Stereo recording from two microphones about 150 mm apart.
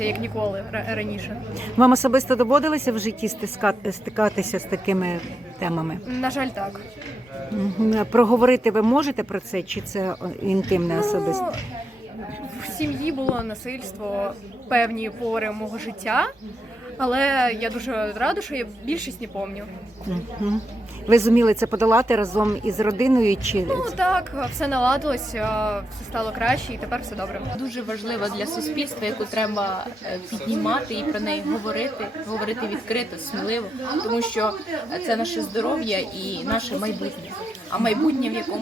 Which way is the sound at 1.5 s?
15° right (ahead or behind).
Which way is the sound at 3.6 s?
5° right (ahead or behind).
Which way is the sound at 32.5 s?
5° left (ahead or behind).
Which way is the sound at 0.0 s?
10° left (ahead or behind).